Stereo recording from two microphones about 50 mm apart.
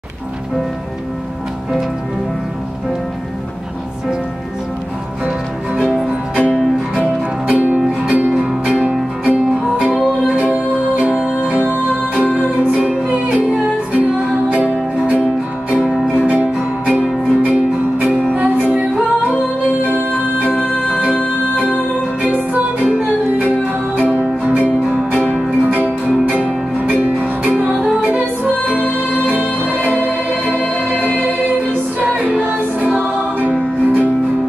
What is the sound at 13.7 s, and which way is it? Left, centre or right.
Music, right.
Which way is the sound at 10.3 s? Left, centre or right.
Right.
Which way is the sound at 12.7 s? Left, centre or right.
Centre.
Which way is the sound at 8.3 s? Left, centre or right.
Centre.